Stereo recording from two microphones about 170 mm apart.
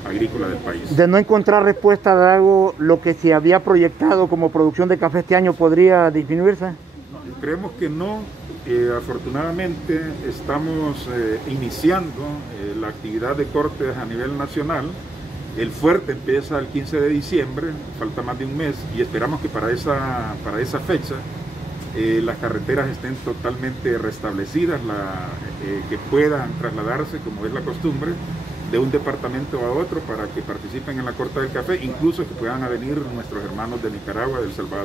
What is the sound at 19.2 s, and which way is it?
Speech, 5° right (ahead or behind).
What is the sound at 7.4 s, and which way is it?
Speech, centre (ahead or behind).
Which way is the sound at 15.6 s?
Centre (ahead or behind).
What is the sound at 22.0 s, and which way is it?
Speech, centre (ahead or behind).